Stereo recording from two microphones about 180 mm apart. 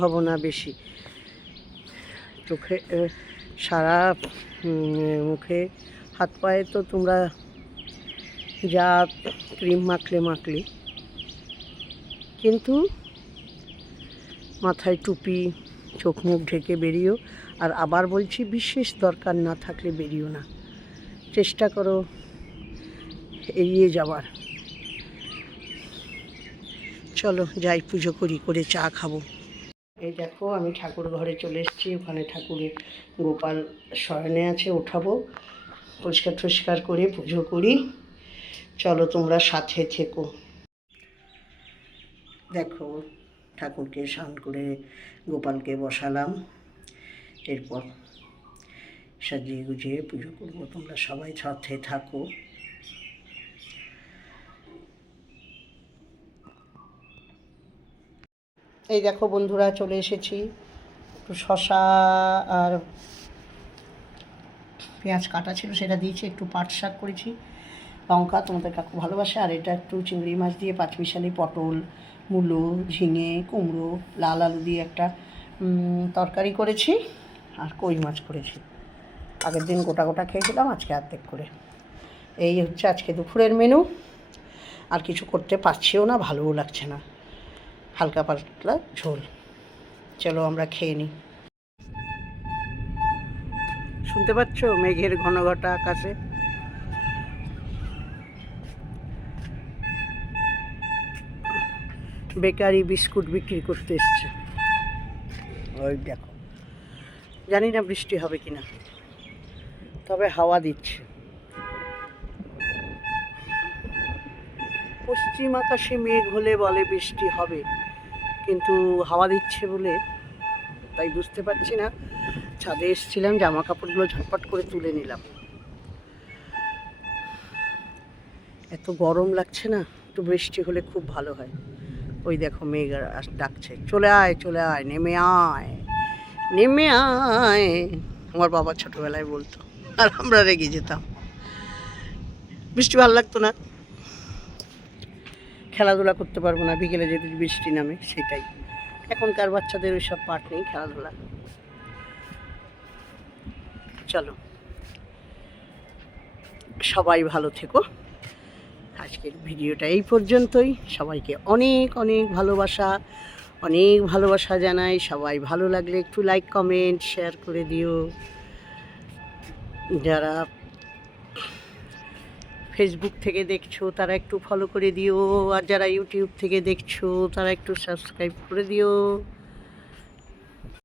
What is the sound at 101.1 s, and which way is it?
Vehicle, 5° left (ahead or behind).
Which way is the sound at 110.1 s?
10° left (ahead or behind).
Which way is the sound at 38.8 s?
5° left (ahead or behind).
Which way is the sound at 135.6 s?
Centre (ahead or behind).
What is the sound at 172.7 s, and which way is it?
Speech, centre (ahead or behind).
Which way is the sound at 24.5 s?
45° left (ahead or behind).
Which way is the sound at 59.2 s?
5° left (ahead or behind).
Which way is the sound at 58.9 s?
5° right (ahead or behind).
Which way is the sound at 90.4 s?
Centre (ahead or behind).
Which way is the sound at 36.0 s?
5° left (ahead or behind).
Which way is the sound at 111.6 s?
15° left (ahead or behind).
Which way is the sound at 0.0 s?
Centre (ahead or behind).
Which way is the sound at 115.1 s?
15° left (ahead or behind).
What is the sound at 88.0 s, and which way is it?
Speech, centre (ahead or behind).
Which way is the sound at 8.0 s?
50° left (ahead or behind).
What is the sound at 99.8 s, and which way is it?
Vehicle, 75° right (ahead or behind).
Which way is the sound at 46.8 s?
Centre (ahead or behind).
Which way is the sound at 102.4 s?
10° left (ahead or behind).